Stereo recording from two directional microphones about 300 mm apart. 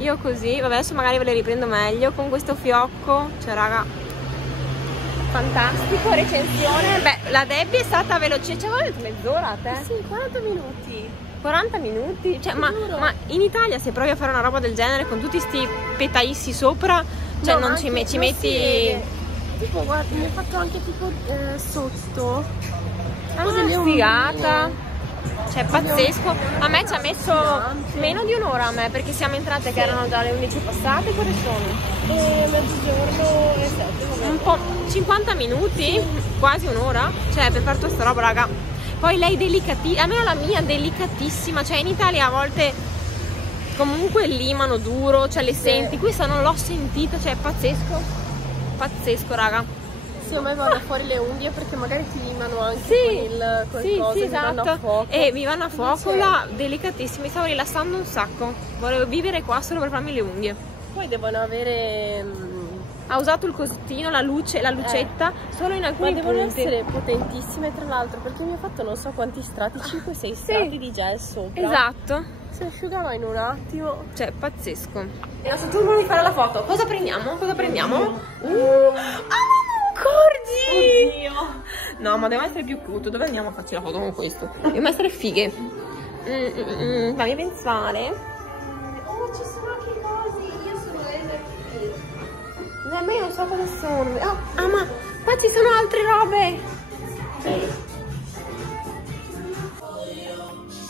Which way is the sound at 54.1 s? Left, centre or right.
Centre.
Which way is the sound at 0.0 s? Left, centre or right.
Centre.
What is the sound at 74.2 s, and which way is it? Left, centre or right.
A woman's voice, centre.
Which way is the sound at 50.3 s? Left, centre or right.
Centre.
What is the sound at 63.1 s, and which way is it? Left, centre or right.
A woman's voice, centre.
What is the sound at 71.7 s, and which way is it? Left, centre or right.
A woman's voice, centre.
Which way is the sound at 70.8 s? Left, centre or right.
Right.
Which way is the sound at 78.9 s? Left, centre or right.
Centre.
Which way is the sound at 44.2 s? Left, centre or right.
Centre.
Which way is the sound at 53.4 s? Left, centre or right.
Centre.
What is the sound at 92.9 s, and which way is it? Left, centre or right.
A woman's voice, centre.